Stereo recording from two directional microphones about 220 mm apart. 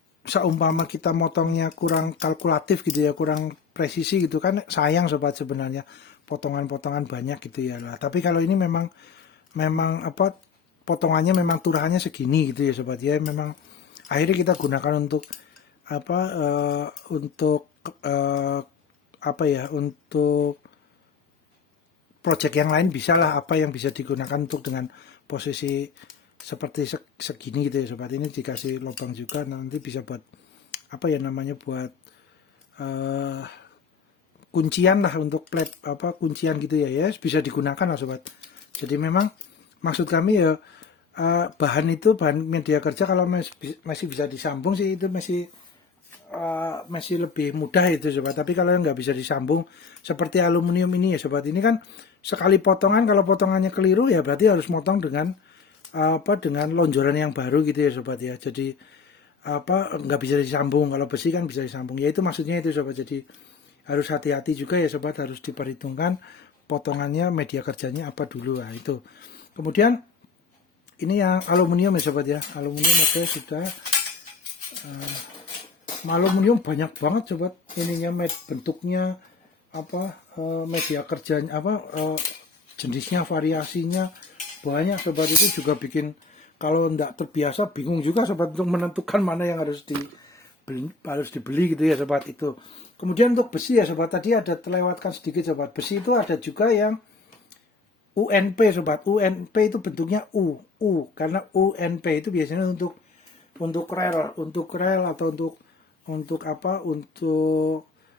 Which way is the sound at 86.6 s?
40° left (ahead or behind).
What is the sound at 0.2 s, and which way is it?
Speech, 50° left (ahead or behind).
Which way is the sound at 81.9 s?
35° left (ahead or behind).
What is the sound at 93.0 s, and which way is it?
Speech, 30° left (ahead or behind).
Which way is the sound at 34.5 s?
55° left (ahead or behind).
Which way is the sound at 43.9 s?
45° left (ahead or behind).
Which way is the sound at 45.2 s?
30° left (ahead or behind).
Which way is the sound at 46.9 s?
25° left (ahead or behind).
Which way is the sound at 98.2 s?
40° left (ahead or behind).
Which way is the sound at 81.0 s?
45° left (ahead or behind).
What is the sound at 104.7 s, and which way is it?
Speech, 45° left (ahead or behind).